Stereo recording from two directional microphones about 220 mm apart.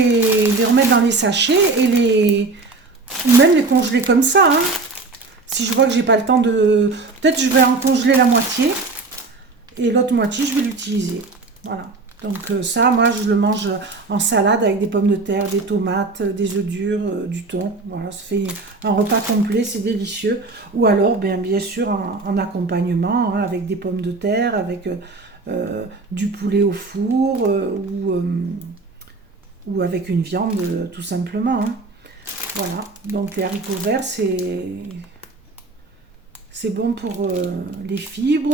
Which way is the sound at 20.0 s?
50° right (ahead or behind).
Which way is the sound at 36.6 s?
50° right (ahead or behind).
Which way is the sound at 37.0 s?
35° right (ahead or behind).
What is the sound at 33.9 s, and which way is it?
Speech, 50° right (ahead or behind).